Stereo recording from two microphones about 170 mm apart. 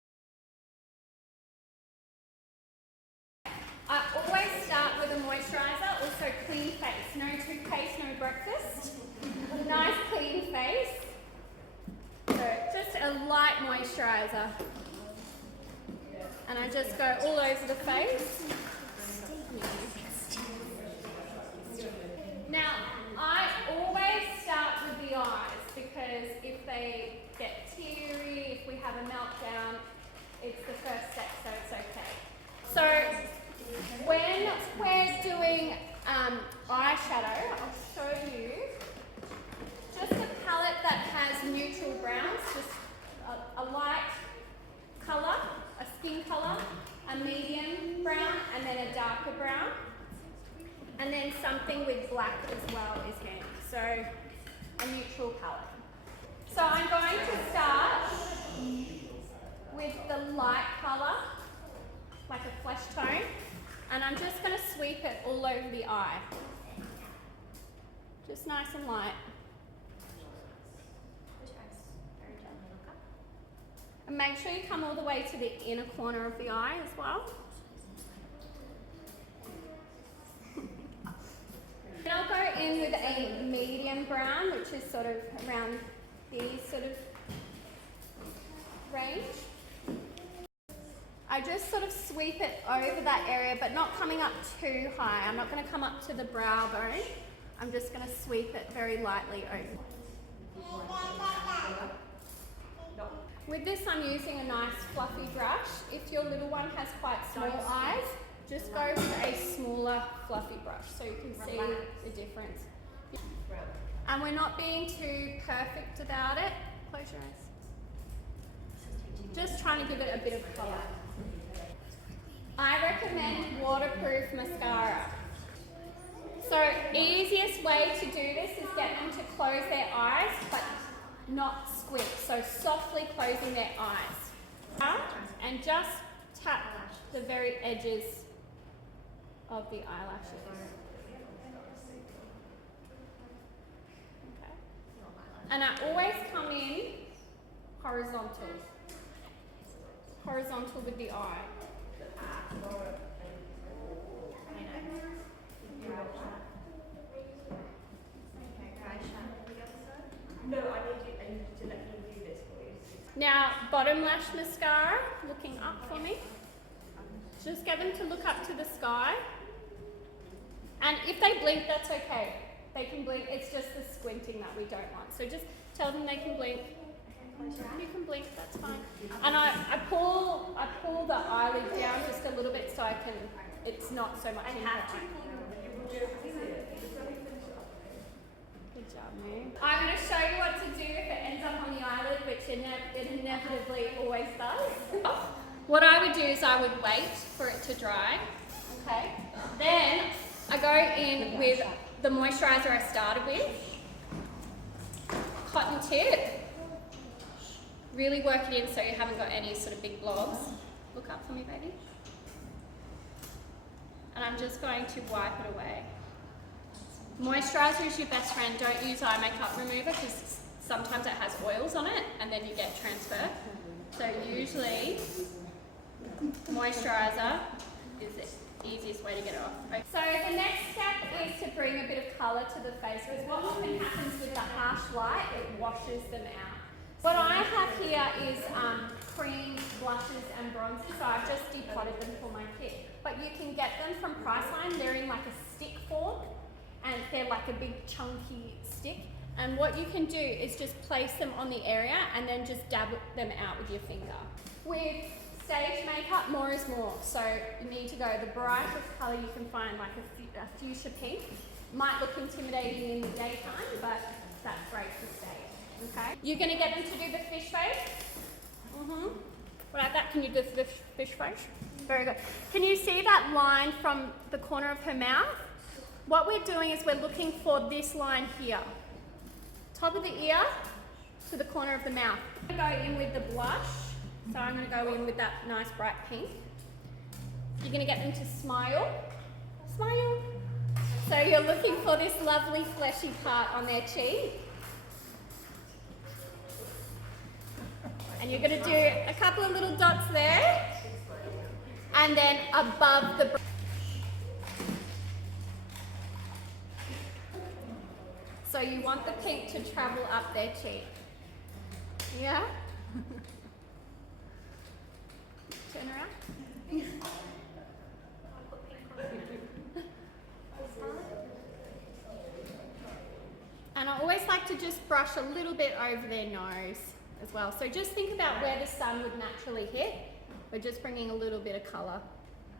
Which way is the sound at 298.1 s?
20° left (ahead or behind).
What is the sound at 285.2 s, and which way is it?
A woman's voice, 20° left (ahead or behind).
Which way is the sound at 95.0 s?
15° left (ahead or behind).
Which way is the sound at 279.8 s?
20° left (ahead or behind).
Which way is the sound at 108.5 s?
15° left (ahead or behind).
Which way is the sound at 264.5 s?
20° left (ahead or behind).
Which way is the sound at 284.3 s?
15° left (ahead or behind).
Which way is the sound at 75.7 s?
20° left (ahead or behind).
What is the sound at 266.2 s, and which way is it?
A woman's voice, 25° left (ahead or behind).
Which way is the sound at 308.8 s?
25° left (ahead or behind).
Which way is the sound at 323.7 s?
25° left (ahead or behind).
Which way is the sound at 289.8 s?
20° left (ahead or behind).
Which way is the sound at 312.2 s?
20° left (ahead or behind).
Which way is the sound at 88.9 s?
15° left (ahead or behind).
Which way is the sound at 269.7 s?
30° left (ahead or behind).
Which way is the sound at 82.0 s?
20° left (ahead or behind).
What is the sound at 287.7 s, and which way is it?
A woman's voice, 25° left (ahead or behind).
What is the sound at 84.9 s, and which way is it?
A woman's voice, 15° left (ahead or behind).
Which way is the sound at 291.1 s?
20° left (ahead or behind).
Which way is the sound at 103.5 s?
20° left (ahead or behind).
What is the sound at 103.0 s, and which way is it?
A woman's voice, centre (ahead or behind).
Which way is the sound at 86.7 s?
15° left (ahead or behind).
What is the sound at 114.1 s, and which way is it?
A woman's voice, 20° left (ahead or behind).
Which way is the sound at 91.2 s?
15° left (ahead or behind).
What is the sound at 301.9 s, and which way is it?
A woman's voice, 20° left (ahead or behind).